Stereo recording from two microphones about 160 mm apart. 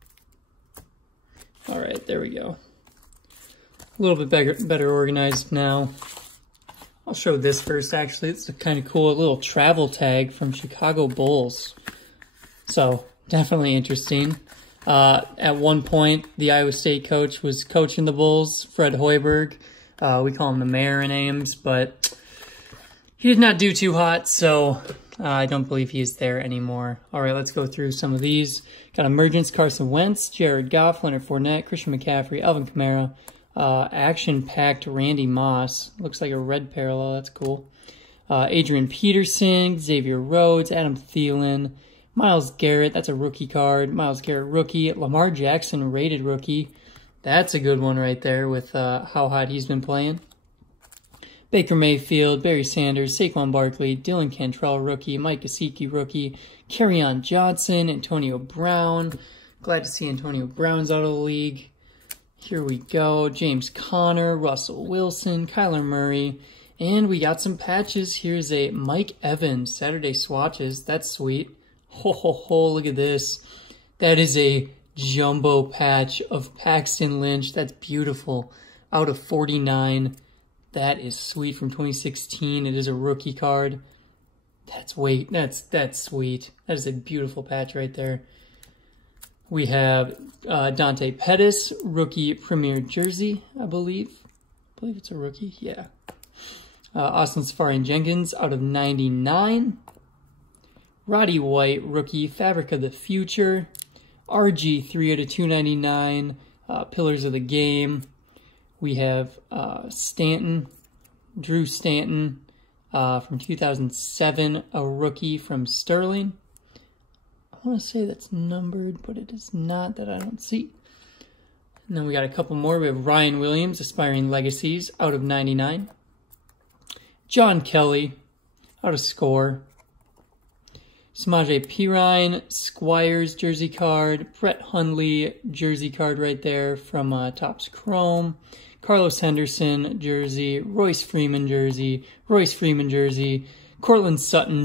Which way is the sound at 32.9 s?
45° right (ahead or behind).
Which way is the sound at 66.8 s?
30° left (ahead or behind).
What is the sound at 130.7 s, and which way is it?
Speech, 35° left (ahead or behind).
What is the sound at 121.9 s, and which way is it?
Speech, 30° left (ahead or behind).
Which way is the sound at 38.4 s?
40° left (ahead or behind).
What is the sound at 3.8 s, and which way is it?
Speech, 30° left (ahead or behind).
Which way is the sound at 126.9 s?
40° left (ahead or behind).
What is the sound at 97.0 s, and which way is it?
Speech, 35° left (ahead or behind).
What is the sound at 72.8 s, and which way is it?
Speech, 30° left (ahead or behind).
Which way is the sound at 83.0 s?
35° left (ahead or behind).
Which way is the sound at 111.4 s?
40° left (ahead or behind).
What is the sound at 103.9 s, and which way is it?
Speech, 40° left (ahead or behind).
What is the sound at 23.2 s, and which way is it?
Speech, 10° left (ahead or behind).